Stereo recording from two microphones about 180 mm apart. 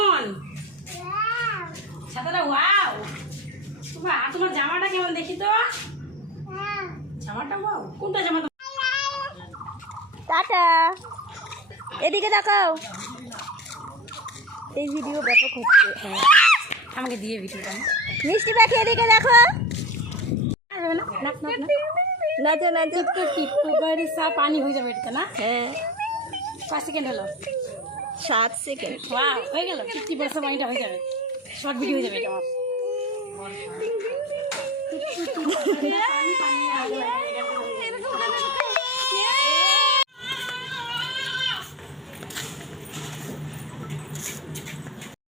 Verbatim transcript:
ছাতাটা ওয়াও। বাহ, তোমার জামাটা কেমন দেখি তো? জামাটা ওয়াও। কোনটা জামা? টাটা, এদিকে তাকাও। এই ভিডিও ব্যাপক হচ্ছে। হ্যাঁ, আমাকে দিয়ে ভিডিওটা। মিষ্টি পাখি এদিকে দেখো। নাচো নাচো, গাড়ি সা পানি হয়ে যাবে এটা না? হ্যাঁ। পাঁচ সেকেন্ড হলো, সাত সেকেন্ড। ওয়াও, হয়ে গেল। ফিফটি পার্সেন্ট পানিটা হয়ে যাবে, শর্ট ভিডিও হয়ে যাবে এটা আমার।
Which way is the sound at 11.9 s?
15° right (ahead or behind).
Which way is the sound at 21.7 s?
55° right (ahead or behind).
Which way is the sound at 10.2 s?
15° right (ahead or behind).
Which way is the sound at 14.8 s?
15° right (ahead or behind).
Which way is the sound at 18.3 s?
10° right (ahead or behind).